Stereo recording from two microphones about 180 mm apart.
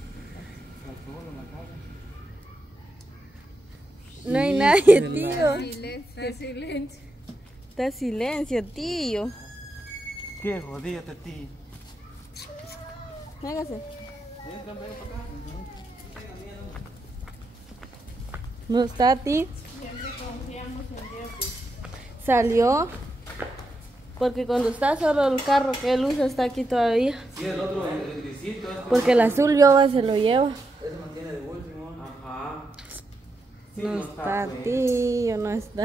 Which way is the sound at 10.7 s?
Centre (ahead or behind).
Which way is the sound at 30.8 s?
20° right (ahead or behind).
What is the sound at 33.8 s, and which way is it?
Speech, 5° right (ahead or behind).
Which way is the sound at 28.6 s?
Centre (ahead or behind).